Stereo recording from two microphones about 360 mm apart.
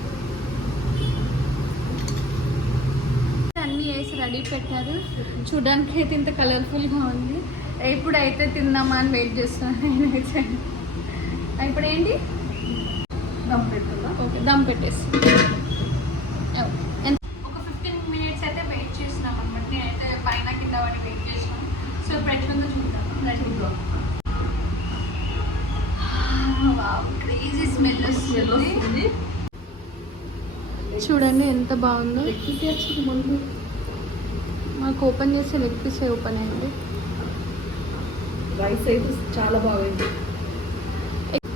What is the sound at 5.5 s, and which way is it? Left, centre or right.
A woman's voice, centre.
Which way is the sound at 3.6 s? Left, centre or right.
Centre.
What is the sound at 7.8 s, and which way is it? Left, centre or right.
A woman's voice, centre.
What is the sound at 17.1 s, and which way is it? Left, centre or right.
Vehicle, centre.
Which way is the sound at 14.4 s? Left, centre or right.
Centre.